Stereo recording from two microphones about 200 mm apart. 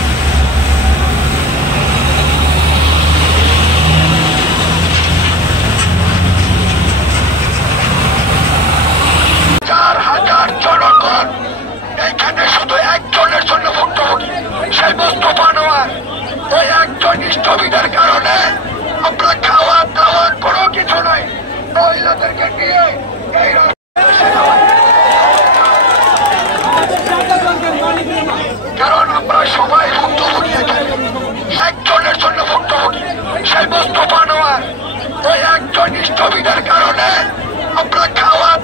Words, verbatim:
কারণ আমরা সবাই ভুক্তভোগী, একজনের জন্য ভুক্তভোগী। সেই মোস্তফা নেওয়ার ওই একজন স্থবিরের কারণে আমরা খাওয়া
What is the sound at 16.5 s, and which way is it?
Music, 10° right (ahead or behind).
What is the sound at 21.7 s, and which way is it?
Vehicle, 20° right (ahead or behind).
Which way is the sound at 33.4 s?
10° right (ahead or behind).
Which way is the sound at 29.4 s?
Centre (ahead or behind).